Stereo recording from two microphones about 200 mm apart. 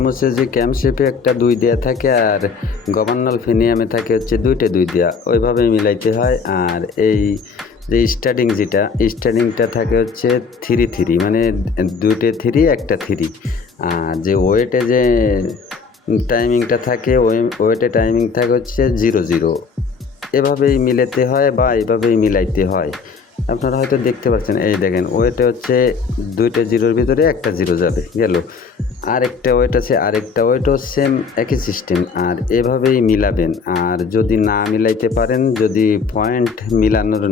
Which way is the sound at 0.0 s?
45° left (ahead or behind).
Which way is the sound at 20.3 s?
45° left (ahead or behind).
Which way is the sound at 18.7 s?
45° left (ahead or behind).